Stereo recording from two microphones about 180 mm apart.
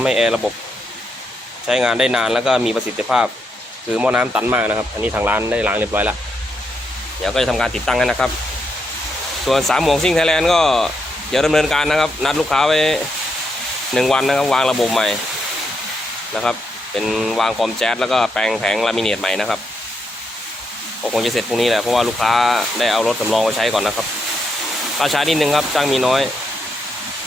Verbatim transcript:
ไม่แอร์ระบบใช้งานได้นานแล้วก็มีประสิทธิภาพคือหม้อน้ำตันมากนะครับอันนี้ทางร้านได้ล้างเรียบร้อยแล้วเดี๋ยวก็จะทำการติดตั้งกันนะครับส่วนสามหมวกซิ่งไทยแลนด์ก็เดี๋ยวดำเนินการนะครับนัดลูกค้าไว้หนึ่งวันนะครับวางระบบใหม่นะครับเป็นวางคอมแจ๊สแล้วก็แปลงแผงลามิเนตใหม่นะครับก็คงจะเสร็จพรุ่งนี้แหละเพราะว่าลูกค้าได้เอารถสำรองไปใช้ก่อนนะครับราคานิดนึงครับจ้างมีน้อย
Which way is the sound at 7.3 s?
Centre (ahead or behind).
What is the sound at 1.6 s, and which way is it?
Speech, 5° right (ahead or behind).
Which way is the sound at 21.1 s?
Centre (ahead or behind).